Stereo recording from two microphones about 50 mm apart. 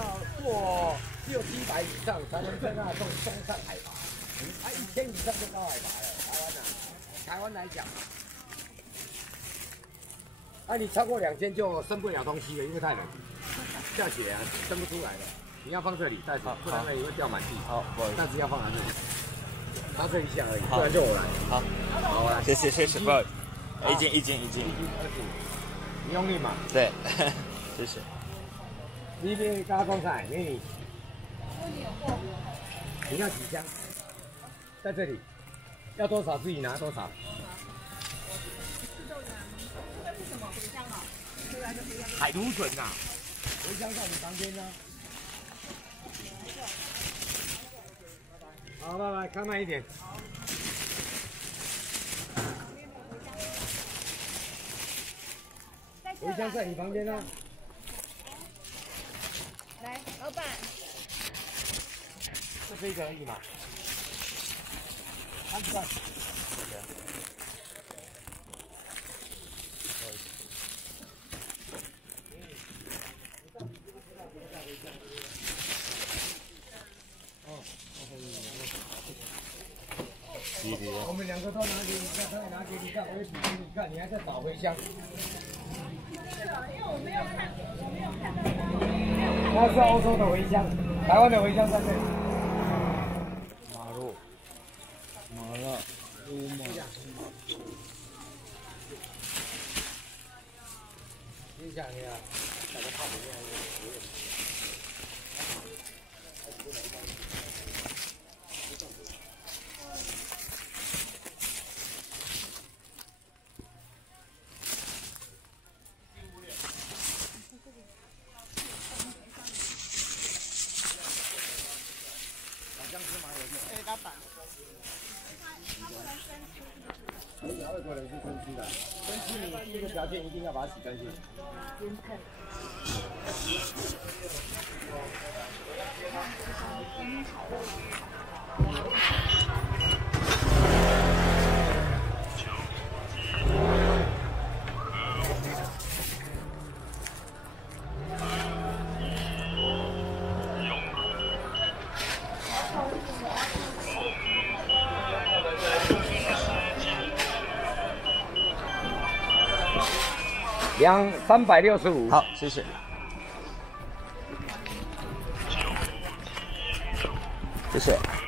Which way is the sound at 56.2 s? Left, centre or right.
Centre.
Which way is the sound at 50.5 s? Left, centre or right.
Centre.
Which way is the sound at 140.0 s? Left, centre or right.
Centre.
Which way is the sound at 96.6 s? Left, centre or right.
Centre.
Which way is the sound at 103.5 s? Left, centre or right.
Centre.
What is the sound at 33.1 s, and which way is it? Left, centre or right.
Speech, centre.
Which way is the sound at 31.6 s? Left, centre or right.
Right.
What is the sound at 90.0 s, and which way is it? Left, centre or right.
Speech, right.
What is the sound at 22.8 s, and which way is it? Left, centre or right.
Speech, right.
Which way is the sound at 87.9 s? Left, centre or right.
Centre.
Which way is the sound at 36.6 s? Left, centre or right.
Right.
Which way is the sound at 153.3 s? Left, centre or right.
Centre.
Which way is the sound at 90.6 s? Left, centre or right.
Centre.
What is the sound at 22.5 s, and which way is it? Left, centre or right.
Speech, right.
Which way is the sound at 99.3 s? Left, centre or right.
Centre.